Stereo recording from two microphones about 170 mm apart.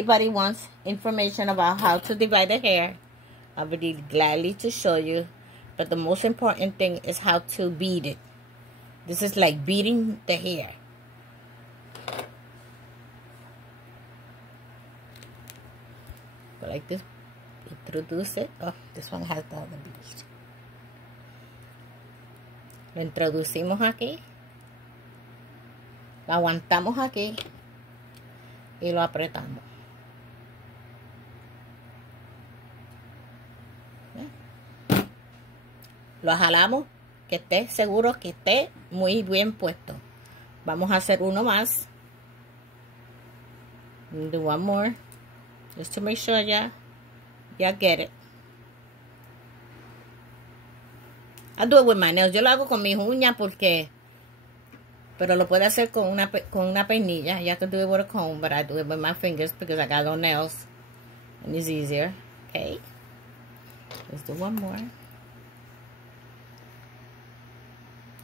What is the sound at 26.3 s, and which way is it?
A woman's voice, 35° right (ahead or behind).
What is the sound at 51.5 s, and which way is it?
A woman's voice, 45° right (ahead or behind).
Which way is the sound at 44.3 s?
45° right (ahead or behind).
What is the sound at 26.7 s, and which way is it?
A woman's voice, 25° right (ahead or behind).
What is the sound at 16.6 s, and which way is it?
A woman's voice, 35° right (ahead or behind).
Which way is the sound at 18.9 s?
20° right (ahead or behind).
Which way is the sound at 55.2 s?
50° right (ahead or behind).